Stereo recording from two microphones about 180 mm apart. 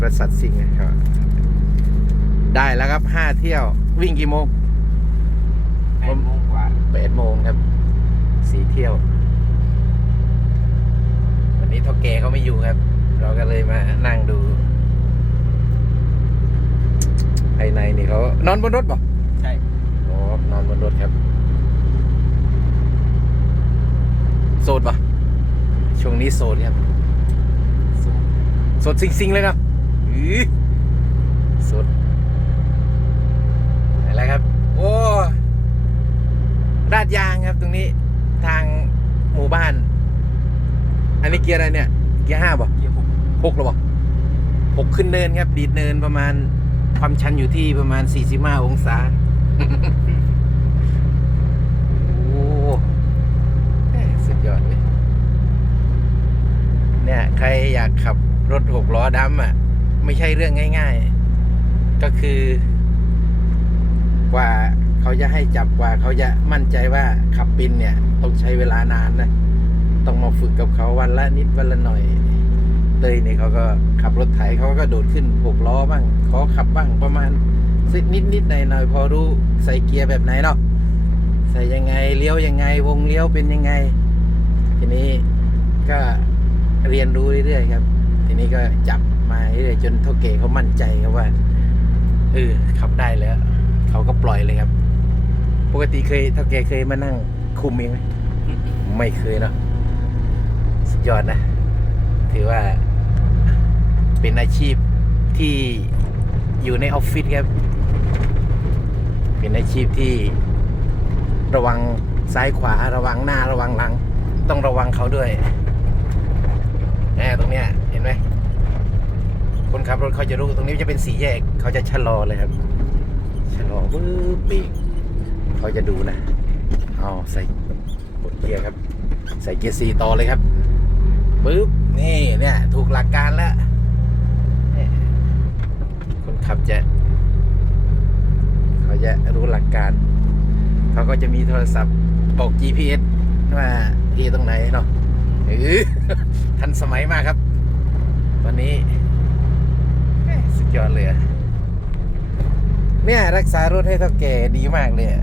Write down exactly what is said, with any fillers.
บริษัทซิงครับได้แล้วครับห้าเที่ยววิ่งกี่โมงแปดโมงกว่าแปดโมงครับสี่เที่ยววันนี้เท่าแก่เขาไม่อยู่ครับเราก็เลยมานั่งดูภายในนี่เขานอนบนรถป่ะใช่โอ้นอนบนรถครับโสดป่ะช่วงนี้โสดครับโสดซิงๆเลยนะโสดอะไรครับโอ้ราดยางครับตรงนี้ทางหมู่บ้านอันนี้เกียร์อะไรเนี่ยเกียร์ห้าป่ะเกียร์หกหกหรอป่ะหกขึ้นเนินครับดีดเนินประมาณความชันอยู่ที่ประมาณสี่สิบห้าองศาโอ้สุดยอดเลยเนี่ยใครอยากขับรถหกล้อดำอ่ะไม่ใช่เรื่องง่ายๆก็คือกว่าเขาจะให้จับกว่าเขาจะมั่นใจว่าขับเป็นเนี่ยต้องใช้เวลานานนะต้องมาฝึกกับเขาวันละนิดวันละหน่อยเตยเนี่ยเขาก็ขับรถไถเขาก็โดดขึ้นหกล้อบ้างขอขับบ้างประมาณสินิดนิดหน่อยหน่อยพอรู้ใส่เกียร์แบบไหนเนาะใส่ยังไงเลี้ยวยังไงวงเลี้ยวเป็นยังไงทีนี้ก็เรียนรู้เรื่อยๆครับทีนี้ก็จับมาเรื่อยจนเท่าเก๋เขามั่นใจครับว่าเออขับได้แล้วเขาก็ปล่อยเลยครับปกติเคยเท่าเก๋เคยมานั่งคุมเองไหมไม่เคยเนาะสุดยอดนะถือว่าเป็นอาชีพที่อยู่ในออฟฟิศครับเป็นอาชีพที่ระวังซ้ายขวาระวังหน้าระวังหลังต้องระวังเขาด้วยแน่ตรงเนี้ยเห็นไหมคนขับรถเขาจะรู้ตรงนี้จะเป็นสี่แยกเขาจะชะลอเลยครับชะลอปึ๊บปีกเขาจะดูนะเอาใส่กดเกียร์ครับใส่เกียร์สี่ต่อเลยครับปึ๊บนี่เนี่ยถูกหลักการแล้วคนขับจะเขาจะรู้หลักการเขาก็จะมีโทรศัพท์บอก จี พี เอส ว่าที่ตรงไหนเนาะทันสมัยมากครับวันนี้สุดยอดเลยเนี่ยรักษารถให้เท่าแก่ดีมากเลย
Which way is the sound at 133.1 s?
10° left (ahead or behind).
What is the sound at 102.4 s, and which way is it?
Speech, centre (ahead or behind).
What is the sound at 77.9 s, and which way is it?
Speech, 25° left (ahead or behind).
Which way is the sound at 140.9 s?
5° left (ahead or behind).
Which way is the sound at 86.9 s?
25° left (ahead or behind).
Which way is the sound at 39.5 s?
5° left (ahead or behind).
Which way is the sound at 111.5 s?
20° left (ahead or behind).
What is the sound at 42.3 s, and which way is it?
Speech, 15° left (ahead or behind).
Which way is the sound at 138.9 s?
20° left (ahead or behind).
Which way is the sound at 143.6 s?
20° left (ahead or behind).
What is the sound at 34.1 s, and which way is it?
Speech, 5° left (ahead or behind).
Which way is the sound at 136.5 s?
Centre (ahead or behind).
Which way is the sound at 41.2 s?
10° right (ahead or behind).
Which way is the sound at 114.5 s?
5° left (ahead or behind).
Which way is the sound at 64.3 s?
20° left (ahead or behind).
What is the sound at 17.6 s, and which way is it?
Speech, 10° right (ahead or behind).